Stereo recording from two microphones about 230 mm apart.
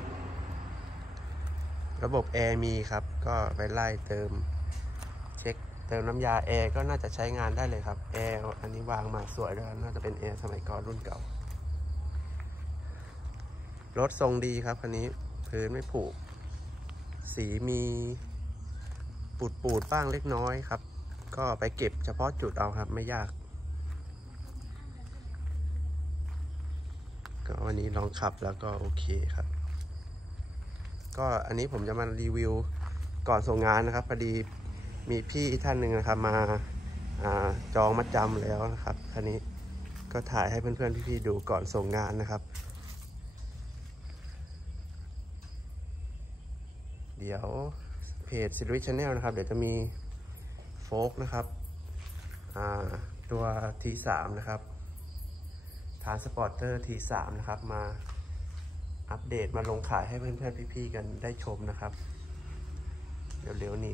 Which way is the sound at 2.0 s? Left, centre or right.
Centre.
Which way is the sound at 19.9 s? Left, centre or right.
Centre.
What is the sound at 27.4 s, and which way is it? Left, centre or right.
Speech, centre.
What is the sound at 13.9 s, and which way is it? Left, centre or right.
A man's voice, centre.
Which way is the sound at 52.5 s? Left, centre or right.
Centre.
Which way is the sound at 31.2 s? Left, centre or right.
Centre.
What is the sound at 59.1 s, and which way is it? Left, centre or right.
Speech, centre.